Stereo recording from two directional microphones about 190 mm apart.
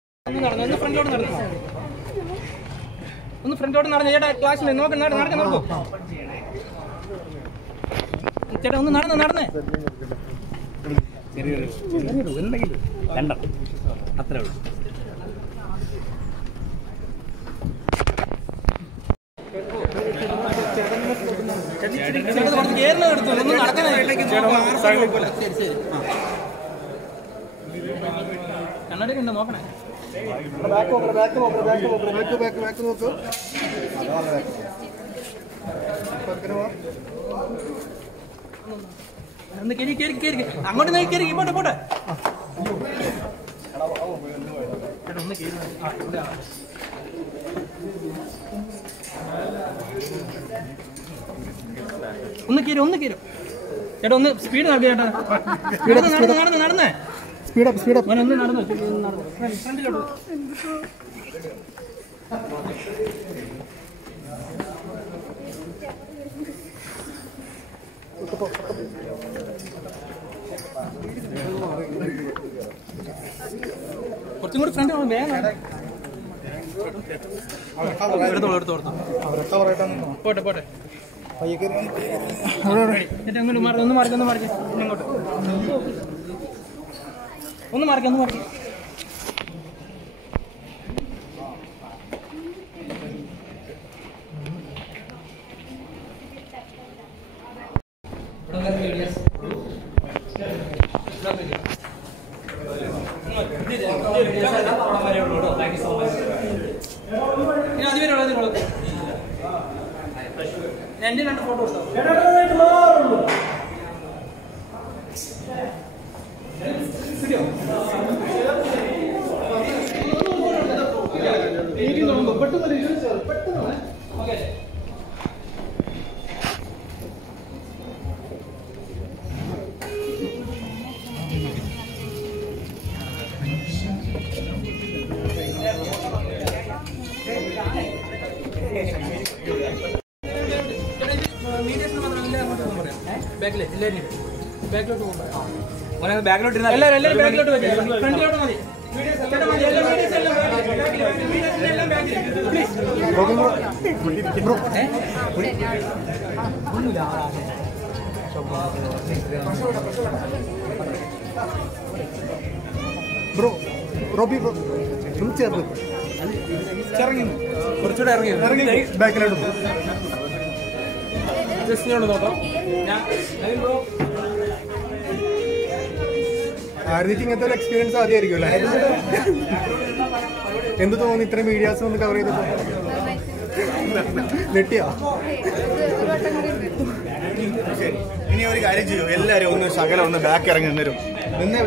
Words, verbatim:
ഒന്ന് ഫ്രണ്ടോട്ട് നടന്ന് ചേട്ടാ ക്ലാസ്സിൽ നോക്ക് നടക്കാൻ നോക്കൂ ചേട്ടാ ഒന്ന് നടന്ന് നടന്നേ ചെറിയൊരു എന്തെങ്കിലും രണ്ടോ അത്രേ ഉള്ളൂ. കണ്ണട കണ്ടോ നോക്കണേ അങ്ങോട്ട് നോക്കി കയറി ഇങ്ങോട്ട് പോട്ടെ ഒന്ന് കയറി ഒന്ന് കയറി ഒന്ന് കയറി ചേട്ടാ ഒന്ന് സ്പീഡ് നടക്കുക ചേട്ടാ നടന്ന് നടന്ന് നടന്നേ സ്പീഡപ്പ് സ്പീഡപ്പ് ഒന്ന് നടന്നു ഫ്രണ്ടിലോട്ട് കുറച്ചും കൂടി ഫ്രണ്ട് വേഗം എടുത്തോളൂ എടുത്തോളൂ പോട്ടെ പോട്ടെ അങ്ങോട്ട് മാറി ഒന്ന് മാറി ഒന്ന് മാറി ഇങ്ങോട്ട് ഒന്ന് മാറി ഒന്ന് മാറി എന്റെ രണ്ട് ഫോട്ടോ ബാക്കിലോട്ട് ബ്രോ റോബി ബ്രോ ഒന്ന് ചേർന്ന് ഇറങ്ങി കുറച്ചുകൂടെ ഇറങ്ങി ഇറങ്ങി ബാക്കിലോട്ട് ജസ്റ്റ് നോക്കാം ആരതിക്ക് ഇങ്ങനത്തെ ഒരു എക്സ്പീരിയൻസ് ആദ്യമായിരിക്കും അല്ലേ? എന്ത് തോന്നുന്നു ഇത്രയും മീഡിയാസ് ഒന്ന് കവർ ചെയ്തപ്പോ? നെട്ടിയാ? ഇനി ഒരു കാര്യം ചെയ്യൂ, എല്ലാവരും ഒന്ന് ശകലം ഒന്ന് ബാക്ക് ഇറങ്ങി നിന്നരും.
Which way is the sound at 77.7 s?
35° right (ahead or behind).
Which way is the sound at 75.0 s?
Centre (ahead or behind).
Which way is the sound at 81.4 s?
40° right (ahead or behind).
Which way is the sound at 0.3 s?
50° left (ahead or behind).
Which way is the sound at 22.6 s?
15° right (ahead or behind).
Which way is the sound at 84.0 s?
15° left (ahead or behind).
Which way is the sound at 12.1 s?
Centre (ahead or behind).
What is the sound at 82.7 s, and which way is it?
Speech, 15° right (ahead or behind).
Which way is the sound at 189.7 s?
15° right (ahead or behind).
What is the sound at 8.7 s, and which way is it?
A man's voice, 55° left (ahead or behind).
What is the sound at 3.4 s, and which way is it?
Speech, 60° left (ahead or behind).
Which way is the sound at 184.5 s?
Centre (ahead or behind).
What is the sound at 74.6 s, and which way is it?
Speech, 15° left (ahead or behind).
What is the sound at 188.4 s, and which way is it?
A man's voice, centre (ahead or behind).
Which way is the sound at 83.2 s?
50° left (ahead or behind).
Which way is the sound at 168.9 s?
Centre (ahead or behind).